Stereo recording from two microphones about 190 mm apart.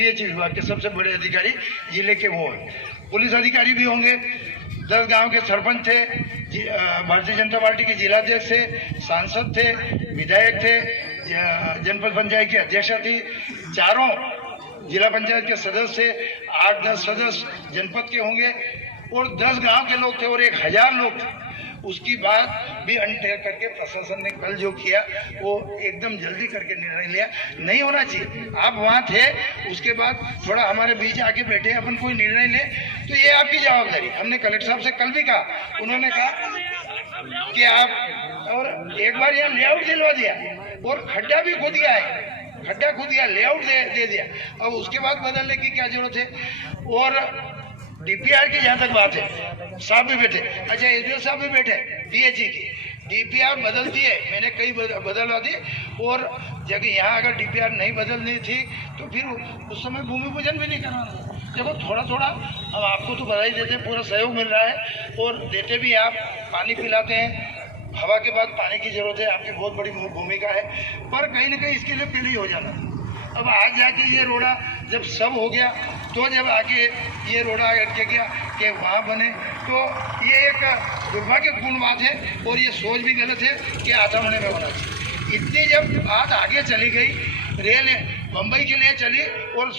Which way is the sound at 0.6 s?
35° right (ahead or behind).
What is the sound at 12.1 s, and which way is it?
A man's voice, 35° right (ahead or behind).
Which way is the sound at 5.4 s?
35° right (ahead or behind).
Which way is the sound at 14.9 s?
35° right (ahead or behind).